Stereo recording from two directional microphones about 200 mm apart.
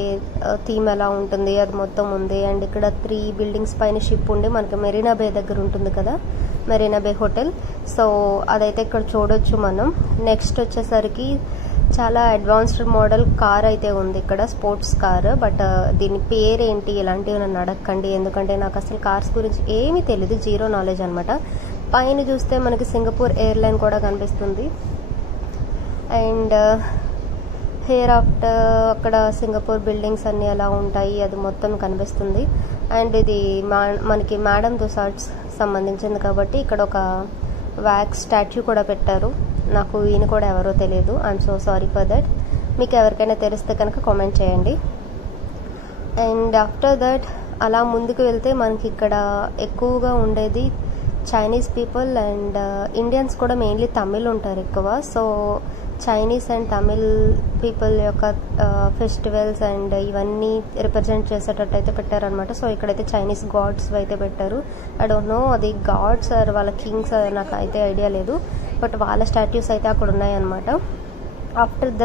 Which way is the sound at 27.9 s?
15° left (ahead or behind).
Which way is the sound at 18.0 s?
15° left (ahead or behind).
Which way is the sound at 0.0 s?
15° left (ahead or behind).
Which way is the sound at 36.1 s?
15° left (ahead or behind).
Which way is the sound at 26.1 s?
15° left (ahead or behind).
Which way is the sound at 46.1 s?
15° left (ahead or behind).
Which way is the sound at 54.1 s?
15° left (ahead or behind).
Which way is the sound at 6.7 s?
15° left (ahead or behind).